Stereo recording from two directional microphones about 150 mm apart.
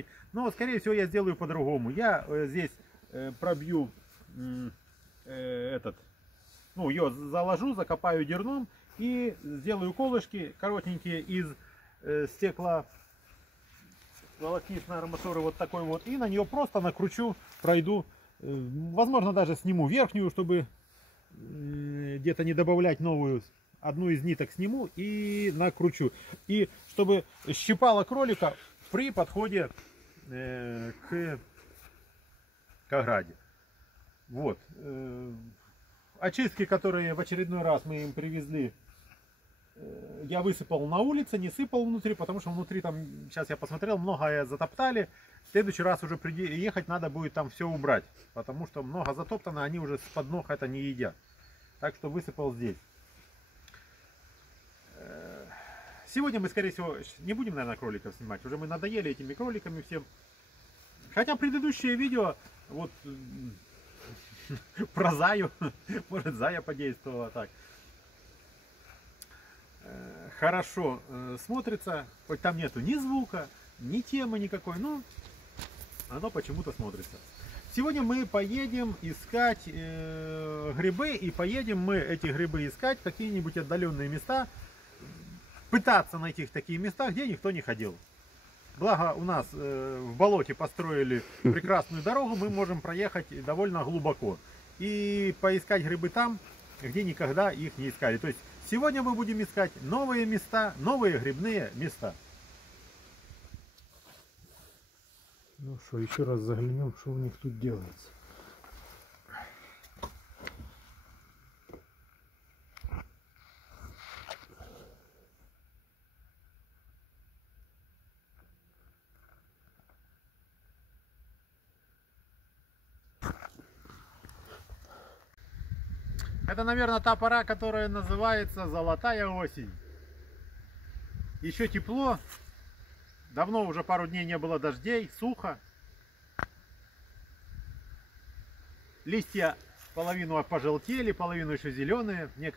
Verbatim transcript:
Но, скорее всего, я сделаю по-другому. Я здесь пробью этот, ну, ее заложу, закопаю дерном и сделаю колышки коротенькие из стекла волокнистой арматуры, вот такой вот, и на нее просто накручу, пройду, возможно, даже сниму верхнюю, чтобы где-то не добавлять новую. Одну из ниток сниму и накручу, и чтобы щипало кролика при подходе э, к, к ограде. Вот. Э, очистки, которые в очередной раз мы им привезли, э, я высыпал на улице, не сыпал внутри, потому что внутри там, сейчас я посмотрел, многое затоптали. В следующий раз уже приехать надо будет там все убрать, потому что много затоптано, они уже с-под ног это не едят. Так что высыпал здесь. Сегодня мы, скорее всего, не будем, наверное, кроликов снимать. Уже мы надоели этими кроликами всем. Хотя предыдущее видео вот про Заю, может, Зая подействовала так. Хорошо смотрится. Хоть там нету ни звука, ни темы никакой, но оно почему-то смотрится. Сегодня мы поедем искать э, грибы. И поедем мы эти грибы искать в какие-нибудь отдаленные места. Пытаться найти такие места, где никто не ходил. Благо у нас э, в болоте построили прекрасную дорогу, мы можем проехать довольно глубоко. И поискать грибы там, где никогда их не искали. То есть сегодня мы будем искать новые места, новые грибные места. Ну что, еще раз заглянем, что у них тут делается. Это, наверное, та пора, которая называется золотая осень. Еще тепло. Давно уже пару дней не было дождей, сухо. Листья половину пожелтели, половину еще зеленые.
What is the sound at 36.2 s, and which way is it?
Speech, 5° right (ahead or behind).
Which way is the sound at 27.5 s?
35° left (ahead or behind).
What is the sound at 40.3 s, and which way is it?
Speech, 35° right (ahead or behind).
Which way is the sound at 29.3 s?
10° left (ahead or behind).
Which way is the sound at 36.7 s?
20° right (ahead or behind).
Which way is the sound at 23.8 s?
65° left (ahead or behind).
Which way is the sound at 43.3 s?
Centre (ahead or behind).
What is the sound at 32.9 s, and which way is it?
Speech, 5° left (ahead or behind).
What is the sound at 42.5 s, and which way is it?
Speech, 15° right (ahead or behind).